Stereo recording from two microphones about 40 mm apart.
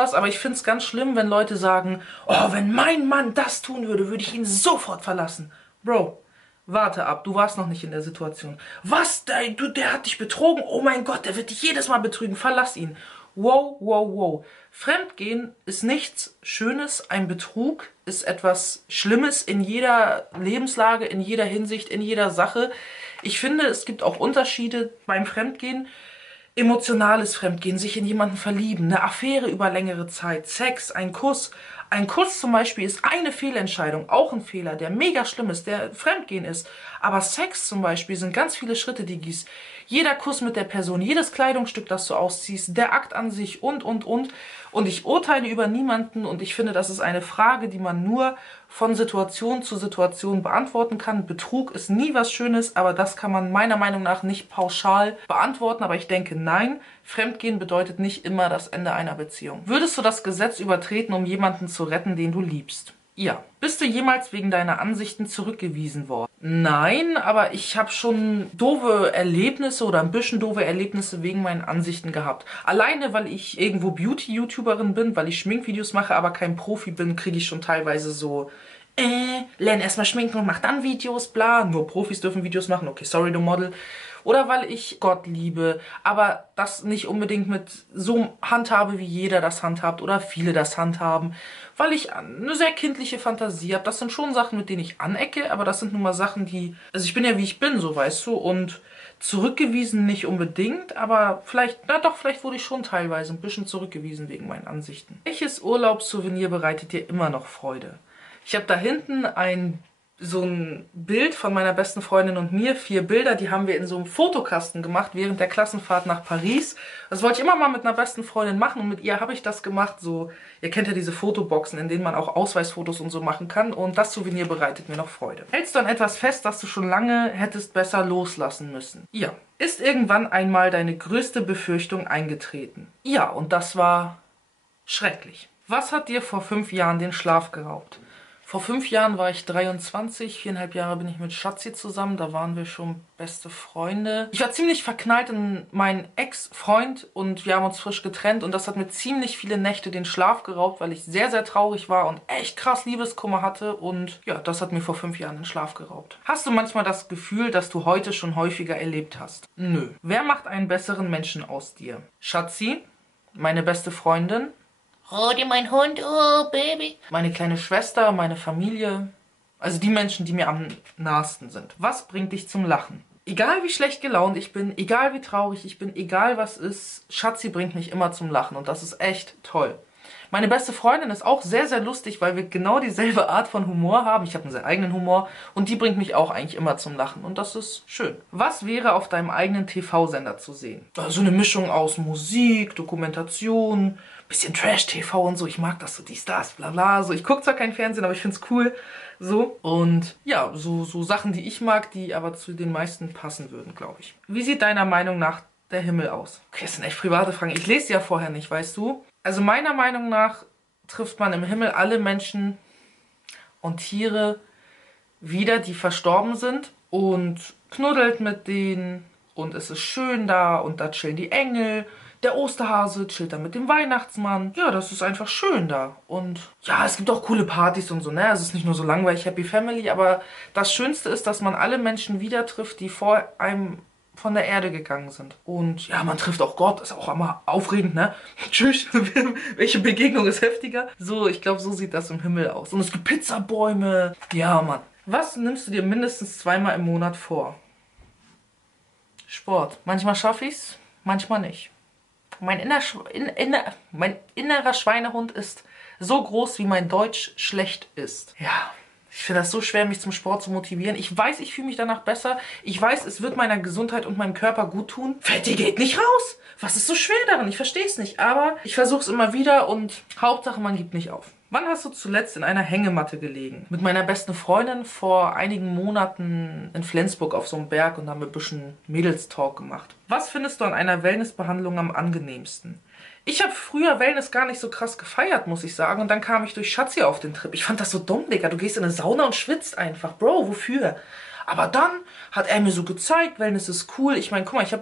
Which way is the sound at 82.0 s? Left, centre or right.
Centre.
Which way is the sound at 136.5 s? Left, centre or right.
Centre.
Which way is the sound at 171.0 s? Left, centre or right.
Centre.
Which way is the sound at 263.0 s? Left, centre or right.
Centre.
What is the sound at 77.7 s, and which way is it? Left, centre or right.
Speech, centre.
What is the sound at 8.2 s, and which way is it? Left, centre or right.
Speech, right.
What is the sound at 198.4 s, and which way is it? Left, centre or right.
Speech, centre.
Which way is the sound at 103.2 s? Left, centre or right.
Left.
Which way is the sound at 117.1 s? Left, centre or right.
Centre.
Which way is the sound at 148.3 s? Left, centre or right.
Centre.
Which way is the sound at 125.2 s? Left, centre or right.
Centre.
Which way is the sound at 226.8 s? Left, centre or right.
Centre.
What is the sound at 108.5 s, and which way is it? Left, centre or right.
Speech, centre.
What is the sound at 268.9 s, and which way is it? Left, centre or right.
Speech, centre.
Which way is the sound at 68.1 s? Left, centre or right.
Centre.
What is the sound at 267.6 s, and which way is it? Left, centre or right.
Speech, right.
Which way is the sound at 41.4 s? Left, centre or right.
Centre.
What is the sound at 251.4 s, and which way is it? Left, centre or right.
Speech, centre.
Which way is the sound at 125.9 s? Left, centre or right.
Right.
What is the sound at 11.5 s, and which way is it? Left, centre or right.
Speech, centre.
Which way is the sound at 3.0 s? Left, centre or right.
Centre.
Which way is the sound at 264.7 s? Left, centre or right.
Centre.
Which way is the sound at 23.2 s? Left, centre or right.
Centre.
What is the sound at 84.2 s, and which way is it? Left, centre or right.
Speech, centre.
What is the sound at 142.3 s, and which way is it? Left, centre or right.
Speech, centre.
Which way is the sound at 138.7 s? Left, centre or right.
Centre.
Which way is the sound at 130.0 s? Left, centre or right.
Centre.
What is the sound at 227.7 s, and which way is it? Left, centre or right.
Speech, centre.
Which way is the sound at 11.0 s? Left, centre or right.
Centre.